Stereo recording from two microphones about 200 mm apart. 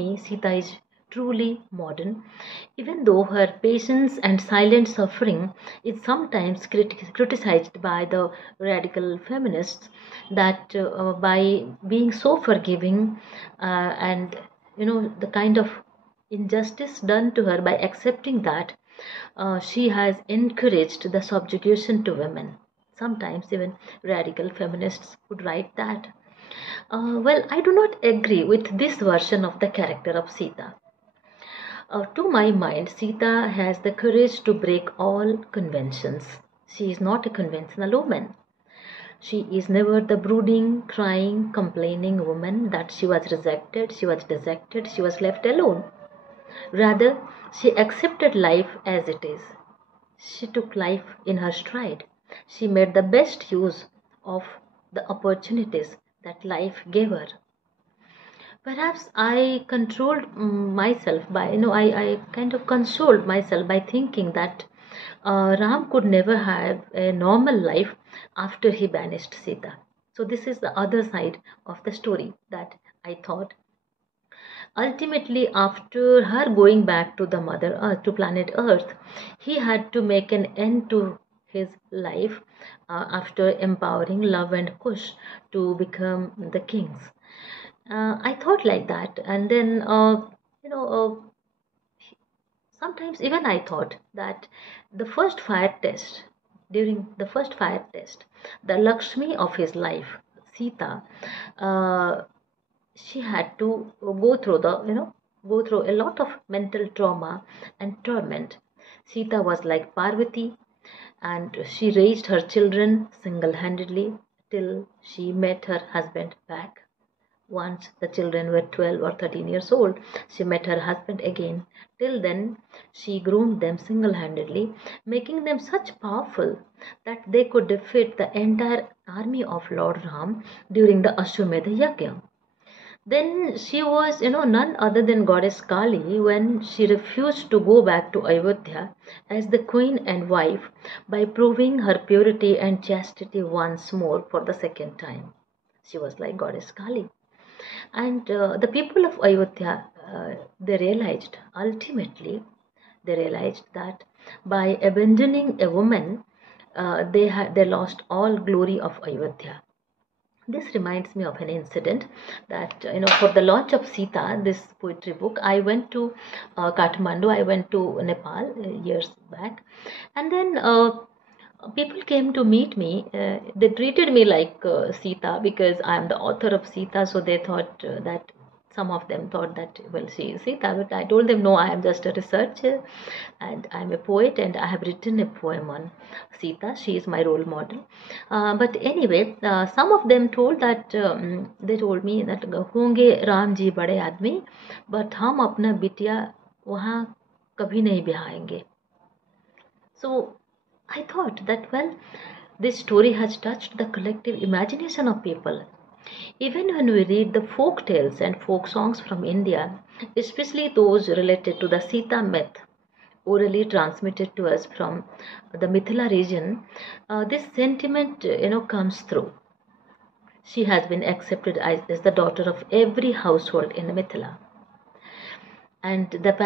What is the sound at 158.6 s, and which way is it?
Speech, 20° left (ahead or behind).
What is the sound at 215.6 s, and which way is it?
Speech, 20° left (ahead or behind).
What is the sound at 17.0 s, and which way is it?
A woman's voice, 20° left (ahead or behind).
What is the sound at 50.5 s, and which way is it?
Speech, 20° left (ahead or behind).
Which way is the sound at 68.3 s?
15° left (ahead or behind).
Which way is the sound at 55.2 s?
20° left (ahead or behind).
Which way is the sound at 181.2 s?
20° left (ahead or behind).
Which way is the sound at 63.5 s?
20° left (ahead or behind).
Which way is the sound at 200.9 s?
20° left (ahead or behind).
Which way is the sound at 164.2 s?
20° left (ahead or behind).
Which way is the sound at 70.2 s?
15° left (ahead or behind).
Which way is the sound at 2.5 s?
20° left (ahead or behind).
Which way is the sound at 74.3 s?
20° left (ahead or behind).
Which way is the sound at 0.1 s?
20° left (ahead or behind).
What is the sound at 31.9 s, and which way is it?
A woman's voice, 20° left (ahead or behind).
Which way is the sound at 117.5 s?
20° left (ahead or behind).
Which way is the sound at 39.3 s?
20° left (ahead or behind).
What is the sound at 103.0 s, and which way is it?
A woman's voice, 20° left (ahead or behind).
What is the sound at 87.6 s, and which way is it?
Speech, 20° left (ahead or behind).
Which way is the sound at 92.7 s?
20° left (ahead or behind).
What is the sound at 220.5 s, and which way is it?
Speech, 20° left (ahead or behind).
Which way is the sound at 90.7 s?
20° left (ahead or behind).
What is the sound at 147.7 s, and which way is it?
A woman's voice, 20° left (ahead or behind).